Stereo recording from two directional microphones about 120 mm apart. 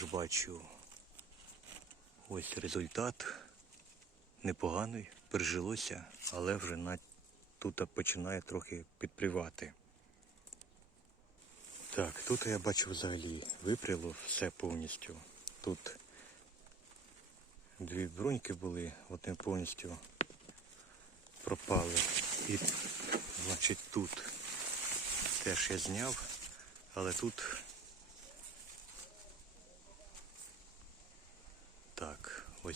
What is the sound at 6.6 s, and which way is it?
Speech, 15° left (ahead or behind).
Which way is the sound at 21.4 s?
20° left (ahead or behind).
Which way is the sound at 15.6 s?
30° left (ahead or behind).